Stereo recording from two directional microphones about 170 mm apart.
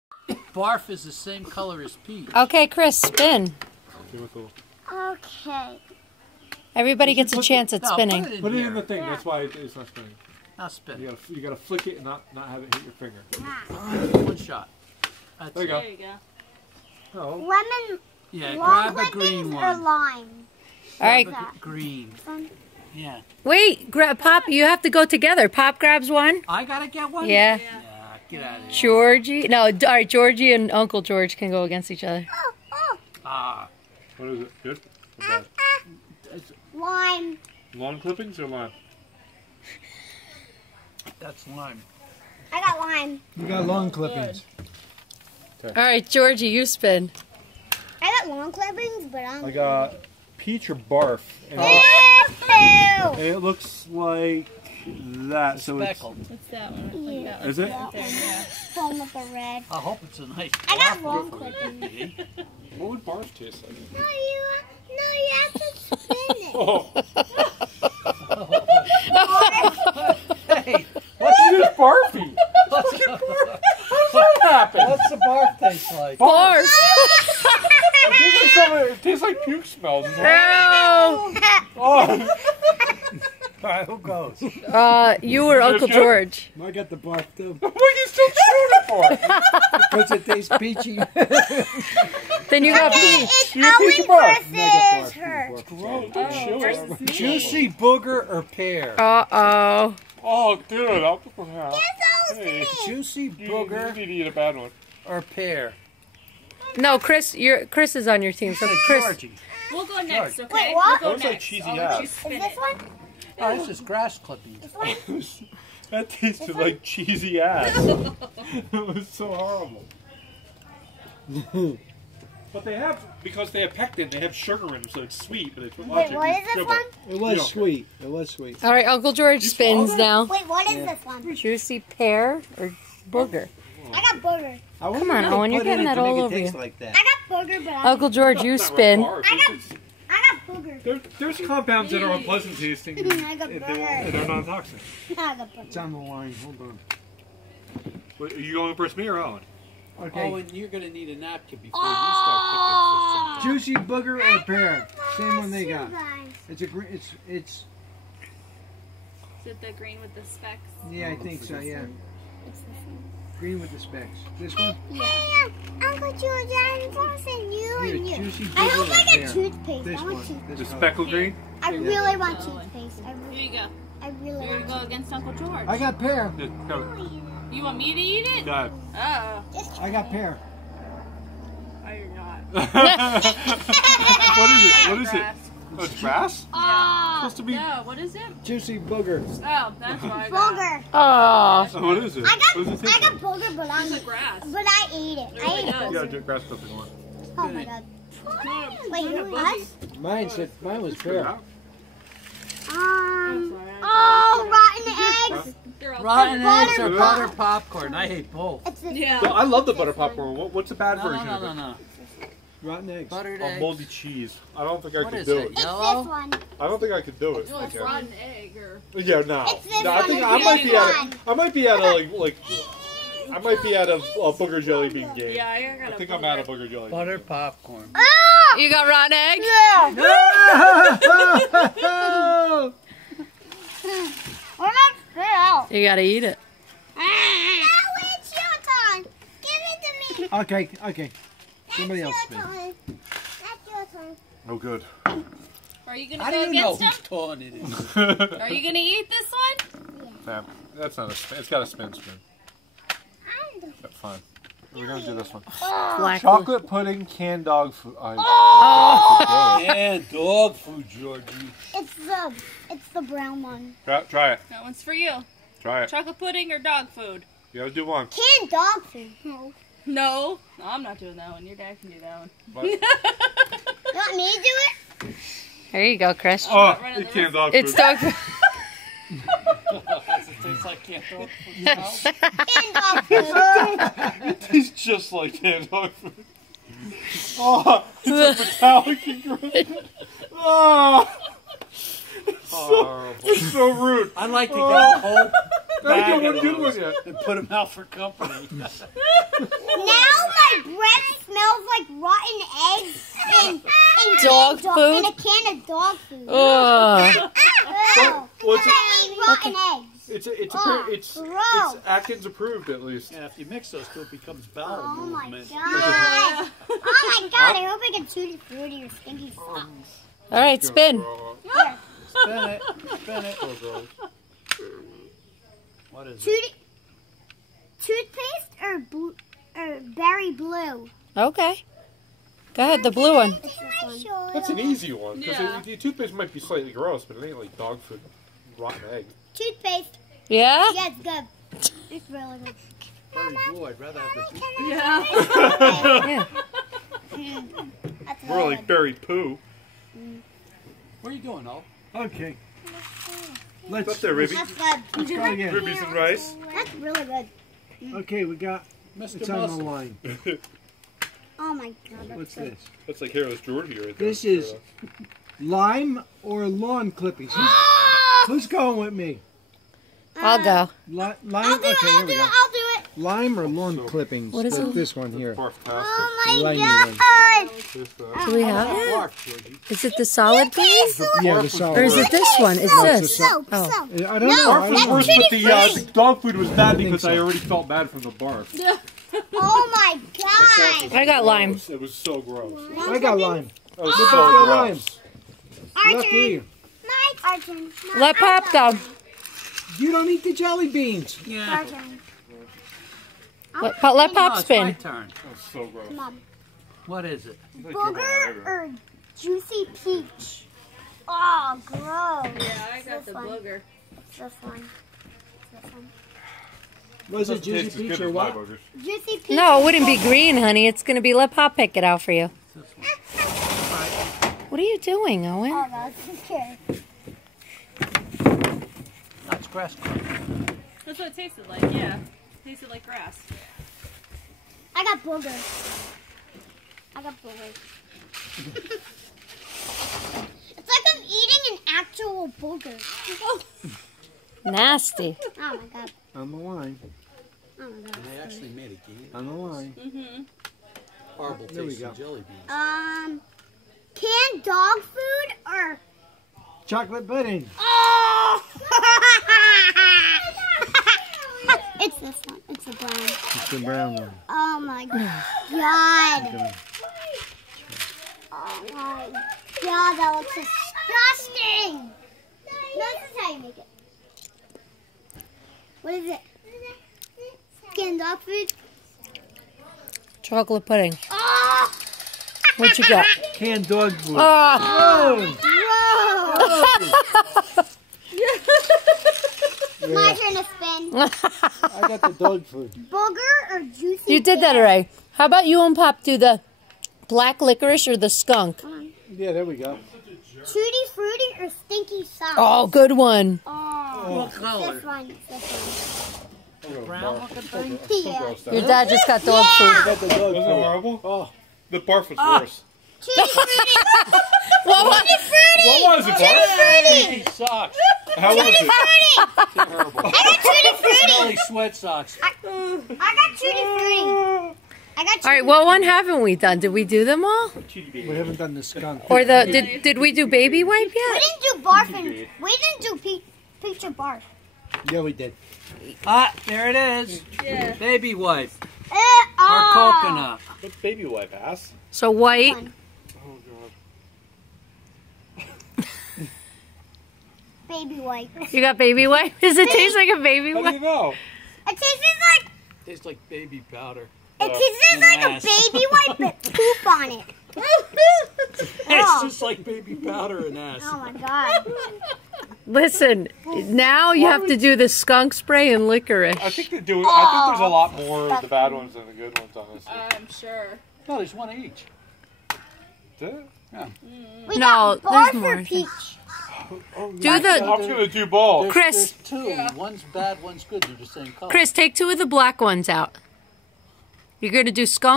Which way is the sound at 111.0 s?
45° right (ahead or behind).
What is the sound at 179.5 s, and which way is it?
Speech, 40° left (ahead or behind).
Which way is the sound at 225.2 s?
45° right (ahead or behind).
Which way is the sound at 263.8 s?
25° right (ahead or behind).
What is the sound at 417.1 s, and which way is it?
Speech, 40° left (ahead or behind).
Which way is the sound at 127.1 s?
40° left (ahead or behind).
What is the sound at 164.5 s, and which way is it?
A child's voice, 55° right (ahead or behind).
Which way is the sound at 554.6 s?
10° left (ahead or behind).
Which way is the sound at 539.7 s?
15° left (ahead or behind).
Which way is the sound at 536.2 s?
25° right (ahead or behind).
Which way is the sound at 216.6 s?
25° right (ahead or behind).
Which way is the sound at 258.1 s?
25° left (ahead or behind).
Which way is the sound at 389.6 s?
15° right (ahead or behind).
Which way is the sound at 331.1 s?
20° left (ahead or behind).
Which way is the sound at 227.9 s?
Centre (ahead or behind).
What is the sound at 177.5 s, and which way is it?
Speech, 30° right (ahead or behind).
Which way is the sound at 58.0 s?
15° left (ahead or behind).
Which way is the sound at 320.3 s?
20° left (ahead or behind).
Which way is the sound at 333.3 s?
45° right (ahead or behind).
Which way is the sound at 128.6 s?
25° left (ahead or behind).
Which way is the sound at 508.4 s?
30° left (ahead or behind).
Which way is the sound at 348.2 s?
40° right (ahead or behind).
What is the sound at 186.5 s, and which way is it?
Speech, 25° left (ahead or behind).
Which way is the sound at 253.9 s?
10° right (ahead or behind).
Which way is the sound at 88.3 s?
55° right (ahead or behind).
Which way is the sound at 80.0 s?
10° left (ahead or behind).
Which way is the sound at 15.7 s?
40° right (ahead or behind).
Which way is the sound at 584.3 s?
5° left (ahead or behind).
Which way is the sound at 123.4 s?
45° right (ahead or behind).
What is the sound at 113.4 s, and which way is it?
Speech, 25° right (ahead or behind).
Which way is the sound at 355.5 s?
50° right (ahead or behind).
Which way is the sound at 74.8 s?
45° right (ahead or behind).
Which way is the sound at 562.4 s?
15° left (ahead or behind).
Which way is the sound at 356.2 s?
20° right (ahead or behind).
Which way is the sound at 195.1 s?
5° left (ahead or behind).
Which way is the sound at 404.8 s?
10° right (ahead or behind).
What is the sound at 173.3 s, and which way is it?
Speech, 30° right (ahead or behind).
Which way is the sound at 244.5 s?
15° right (ahead or behind).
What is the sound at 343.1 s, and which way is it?
A child's voice, 35° right (ahead or behind).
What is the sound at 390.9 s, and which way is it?
Speech, 35° left (ahead or behind).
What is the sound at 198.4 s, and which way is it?
Speech, 30° right (ahead or behind).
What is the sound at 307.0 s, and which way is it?
A child's voice, 45° right (ahead or behind).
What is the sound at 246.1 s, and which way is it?
A woman's voice, 20° left (ahead or behind).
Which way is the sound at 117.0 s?
40° right (ahead or behind).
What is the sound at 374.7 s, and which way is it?
Speech, 30° left (ahead or behind).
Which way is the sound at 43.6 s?
25° left (ahead or behind).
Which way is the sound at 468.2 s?
5° left (ahead or behind).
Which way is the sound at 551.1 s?
5° left (ahead or behind).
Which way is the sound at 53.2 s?
25° right (ahead or behind).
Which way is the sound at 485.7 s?
20° right (ahead or behind).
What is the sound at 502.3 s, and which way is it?
A woman's voice, 30° left (ahead or behind).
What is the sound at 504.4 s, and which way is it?
Speech, 15° right (ahead or behind).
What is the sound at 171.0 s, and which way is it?
A child's voice, 40° right (ahead or behind).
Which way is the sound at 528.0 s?
15° left (ahead or behind).